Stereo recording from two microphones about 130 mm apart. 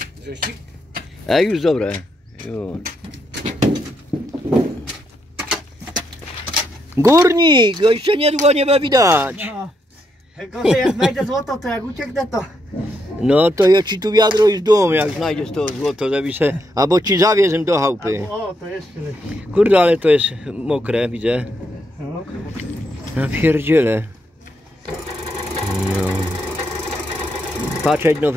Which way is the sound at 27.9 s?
15° right (ahead or behind).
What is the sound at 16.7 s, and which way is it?
A man's voice, 30° right (ahead or behind).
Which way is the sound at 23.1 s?
15° right (ahead or behind).